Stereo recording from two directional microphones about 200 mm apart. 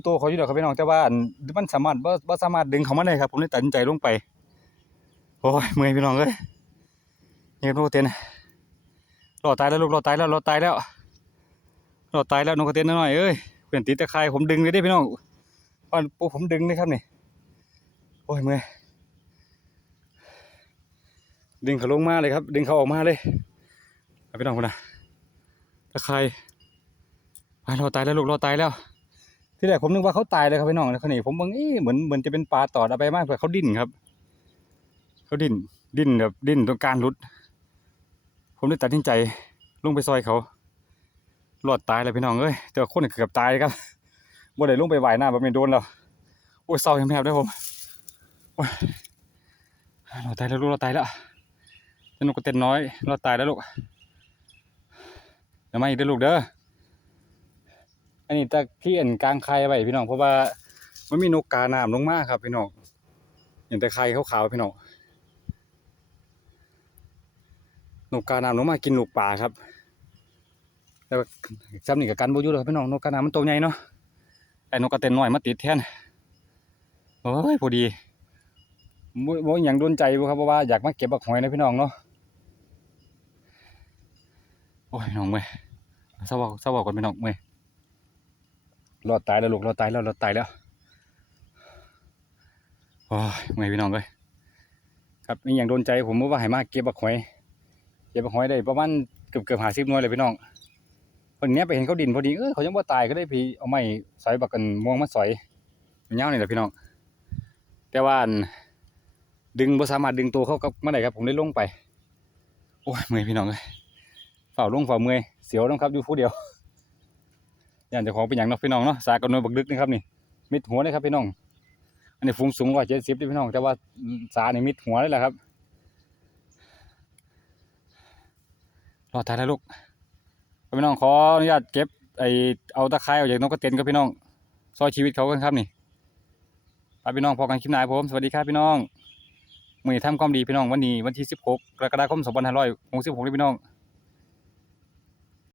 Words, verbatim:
โตเขาอยู่ดอกครับพี่น้องแต่ว่ามันสามารถบ่บ่สามารถดึงเขามาได้ครับผมเลยตัดสินใจลงไปโอ้ยเมื่อยพี่น้องเอ้ยนี่นกกระเต็นรอตายแล้วลูกรอตายแล้วรอตายแล้วรอตายแล้วนกกระเต็นน้อยเอ้ยเปลี่ยนตีตะไคร้ผมดึงเลยได้พี่น้องตอนปูผมดึงนี่ครับนี่โอ้ยเมื่อยดึงเขาลงมาเลยครับดึงเขาออกมาเลยพี่น้องคนน่ะตะไคร้รอตายแล้วลูกรอตายแล้วที่แรกผมนึกว่าเขาตายเลยครับพี่น้องแล้วเขาหนีผมบางเอ๊ะเหมือนเหมือนจะเป็นปลาตอดอะไรมากแต่เขาดิ้นครับเขาดิ้นดิ้นแบบดิ้นต้องการหลุดผมได้ตัดสินใจลงไปซอยเขารอดตายเลยพี่น้องเอ้ยแต่คนเกือบตายครับบ่ได้ลงไปไหวหน้าแบบไม่โดนแล้วโอ้ยเศร้าแทบๆได้ผมโอ้ยรอดตายแล้วลูกรอดตายแล้วนกกระเต็นน้อยรอดตายแล้วลูกเดี๋ยวมาอีกเด้อลูกเด้ออันนี้ตะขี้อันกลางไข่ไว้พี่น้องเพราะว่ามันมีนกกาน้ำลงมาครับพี่น้องอย่างแต่ไข่ขาวๆพี่น้องนกกาน้ำลงมากินนกป่าครับแต่ซ้ำนี่กับกันโบยุเลยพี่น้องนกกาน้ำมันตัวใหญ่เนาะไอ้นกกระเต็นน้อยมาติดแทนโอ้ยพอดีโว้ยอย่างโดนใจบ่ครับเพราะว่าอยากมาเก็บบักหอยนะพี่น้องเนาะโอ้ยน้องเว้ยเศร้าเศร้าก่อนพี่น้องเว้ยรอดตายแล้วลูกรอดตายแล้วรอดตายแล้วโอ้ยเมื่อยพี่น้องเลยครับนี่อย่างโดนใจผมว่าให้มาเก็บบักหอยเก็บบักหอยได้ประมาณเกือบเกือบหาสิบหน่วยเลยพี่น้องวันนี้ไปเห็นเขาดินพอดีเออเขายังว่าตายก็ได้พี่เอาไม้สอยบักกันม่วงมาสอยมันยาวนี่แหละพี่น้องแต่ว่าดึงบ่สามารถดึงตัวเขากับเมื่อไหร่ครับผมได้ลงไปโอ้ยเมื่อยพี่น้องเลยฝ่าลงฝ่าเมื่อยเสียวต้องครับอยู่ผู้เดียวอย่างจะของเป็นอย่างนอกพี่น้องเนาะสากกระนวยบักดึกนะครับนี่มิดหัวเลยครับพี่น้องอันนี้ฟุ้งสูงกว่าเจ็ดสิบพี่น้องแต่ว่าสาเนี่ยมิดหัวเลยแหละครับรอตายแล้วลูกพี่น้องขออนุญาตเก็บไอเอาตะไคร้ออกจากนกกระเต็นครับพี่น้องซอยชีวิตเขากันครับนี่พี่น้องพอกันคลิปหน้าผมสวัสดีครับพี่น้องมือทำความดีพี่น้องวันนี้วันที่สิบหกกรกฎาคมสองพันห้าร้อยหกสิบหกพี่น้อง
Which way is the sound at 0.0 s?
15° left (ahead or behind).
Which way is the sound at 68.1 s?
20° left (ahead or behind).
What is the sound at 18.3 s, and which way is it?
Speech, 10° left (ahead or behind).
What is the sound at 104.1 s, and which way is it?
Speech, 15° left (ahead or behind).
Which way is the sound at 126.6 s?
5° left (ahead or behind).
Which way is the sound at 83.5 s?
10° left (ahead or behind).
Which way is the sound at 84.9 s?
Centre (ahead or behind).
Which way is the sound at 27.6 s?
5° left (ahead or behind).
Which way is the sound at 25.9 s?
10° left (ahead or behind).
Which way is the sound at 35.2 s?
10° left (ahead or behind).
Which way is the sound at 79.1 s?
5° left (ahead or behind).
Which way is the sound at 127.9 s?
5° left (ahead or behind).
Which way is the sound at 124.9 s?
10° left (ahead or behind).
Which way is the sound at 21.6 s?
5° left (ahead or behind).